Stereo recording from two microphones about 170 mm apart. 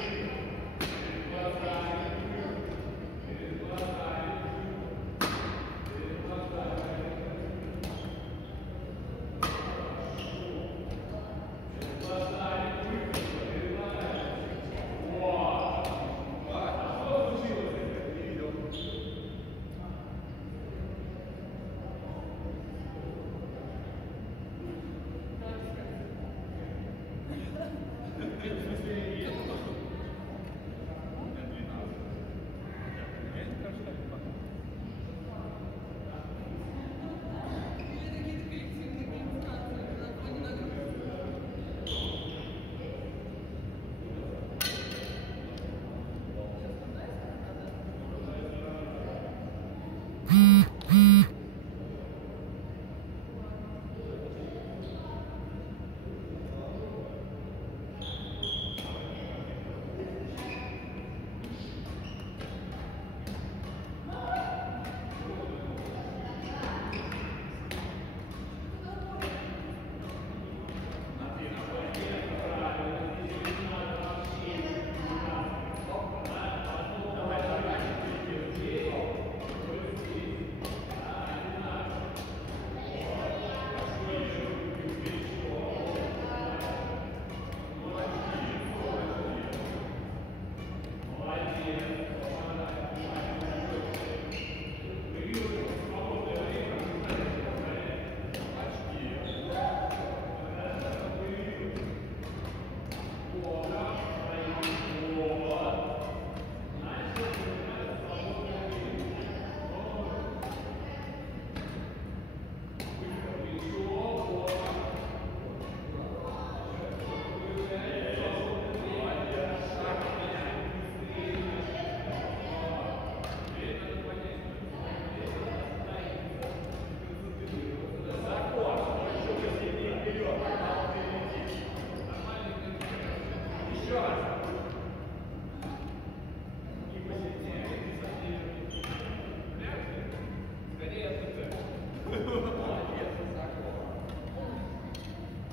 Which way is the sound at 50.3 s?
20° left (ahead or behind).